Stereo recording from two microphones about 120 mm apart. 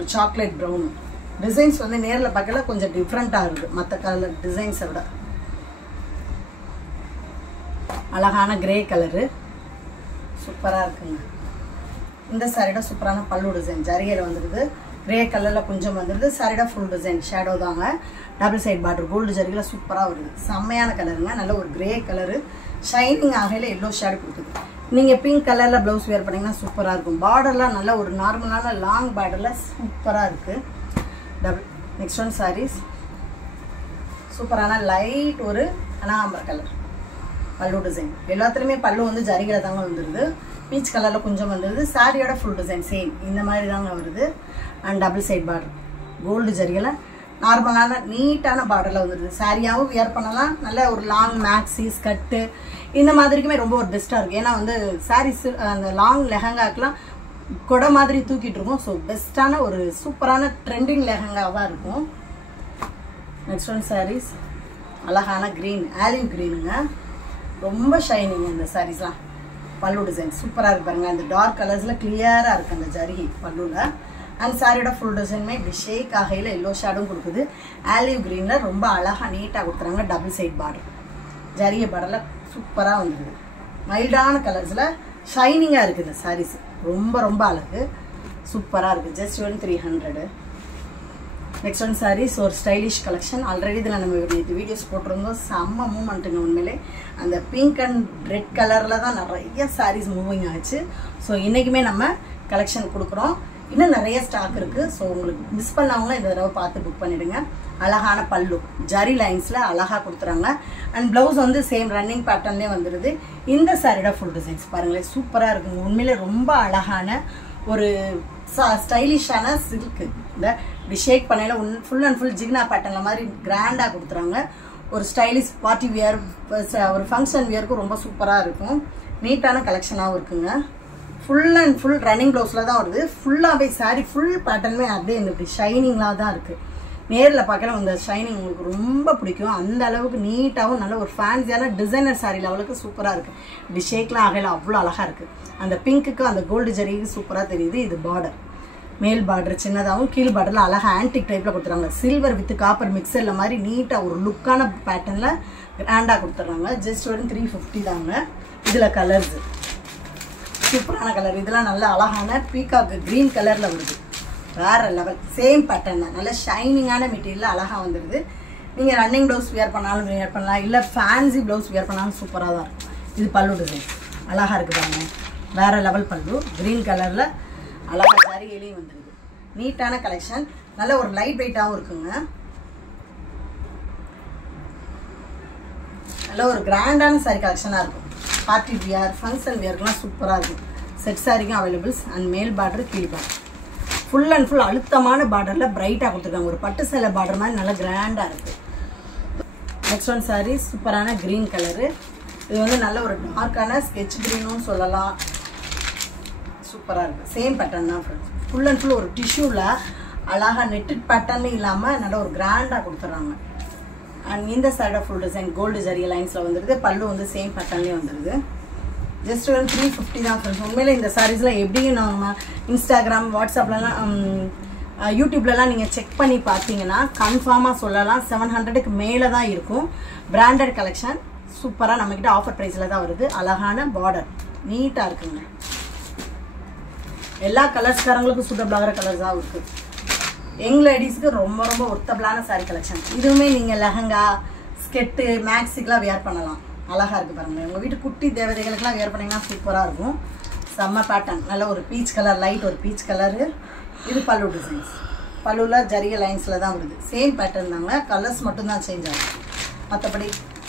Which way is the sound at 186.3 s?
10° right (ahead or behind).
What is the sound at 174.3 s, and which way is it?
A woman's voice, 5° right (ahead or behind).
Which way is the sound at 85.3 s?
10° right (ahead or behind).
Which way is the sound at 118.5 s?
10° right (ahead or behind).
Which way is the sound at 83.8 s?
5° right (ahead or behind).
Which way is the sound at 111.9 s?
10° right (ahead or behind).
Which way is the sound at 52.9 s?
10° right (ahead or behind).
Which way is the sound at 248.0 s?
10° right (ahead or behind).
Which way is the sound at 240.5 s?
10° right (ahead or behind).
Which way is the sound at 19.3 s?
5° right (ahead or behind).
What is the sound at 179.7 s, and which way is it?
A woman's voice, centre (ahead or behind).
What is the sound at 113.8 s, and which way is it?
A woman's voice, 5° left (ahead or behind).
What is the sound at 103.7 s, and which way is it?
A woman's voice, 10° right (ahead or behind).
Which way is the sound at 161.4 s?
5° right (ahead or behind).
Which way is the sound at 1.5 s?
Centre (ahead or behind).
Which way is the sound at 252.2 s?
Centre (ahead or behind).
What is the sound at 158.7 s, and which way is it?
A woman's voice, 10° right (ahead or behind).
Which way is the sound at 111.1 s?
5° left (ahead or behind).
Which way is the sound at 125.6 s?
10° right (ahead or behind).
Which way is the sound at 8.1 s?
10° right (ahead or behind).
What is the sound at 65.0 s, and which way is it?
A woman's voice, 5° right (ahead or behind).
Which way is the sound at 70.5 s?
10° right (ahead or behind).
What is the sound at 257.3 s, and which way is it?
A woman's voice, 5° right (ahead or behind).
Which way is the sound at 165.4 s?
15° right (ahead or behind).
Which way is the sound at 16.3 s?
5° right (ahead or behind).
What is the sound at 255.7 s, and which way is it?
A woman's voice, centre (ahead or behind).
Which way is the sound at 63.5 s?
15° right (ahead or behind).